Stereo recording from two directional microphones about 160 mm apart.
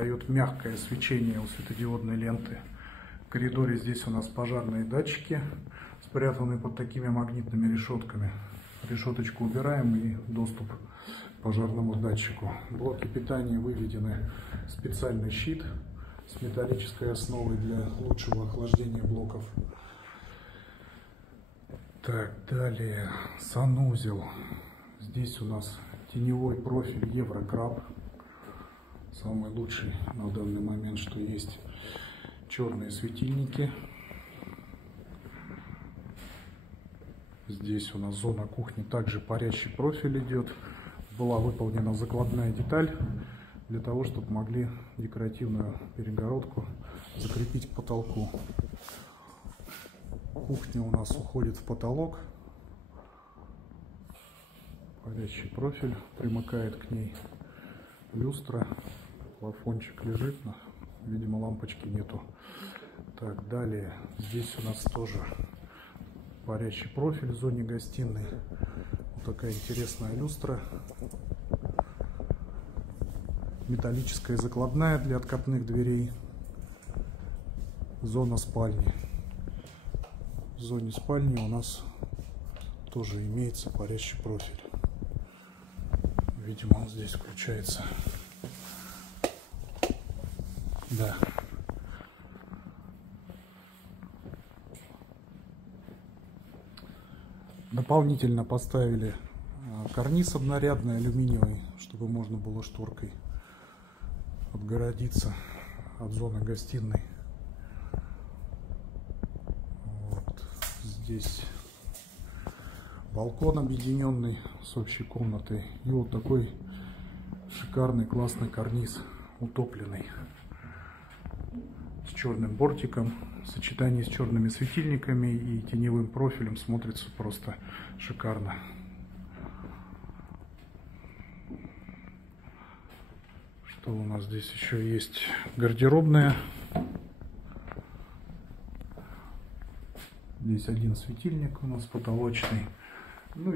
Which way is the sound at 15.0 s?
20° right (ahead or behind).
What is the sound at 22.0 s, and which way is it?
A man's voice, 25° right (ahead or behind).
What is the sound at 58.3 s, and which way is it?
Speech, 25° right (ahead or behind).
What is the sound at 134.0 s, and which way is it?
Speech, 20° right (ahead or behind).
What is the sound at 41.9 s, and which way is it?
A man's voice, 20° right (ahead or behind).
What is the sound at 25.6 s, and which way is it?
A man's voice, 20° right (ahead or behind).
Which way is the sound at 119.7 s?
20° right (ahead or behind).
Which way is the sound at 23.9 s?
25° right (ahead or behind).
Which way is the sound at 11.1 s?
25° right (ahead or behind).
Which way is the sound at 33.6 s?
30° right (ahead or behind).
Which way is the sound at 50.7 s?
20° right (ahead or behind).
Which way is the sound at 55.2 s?
20° right (ahead or behind).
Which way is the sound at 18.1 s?
45° right (ahead or behind).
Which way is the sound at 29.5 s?
30° right (ahead or behind).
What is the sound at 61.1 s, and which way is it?
Speech, 20° right (ahead or behind).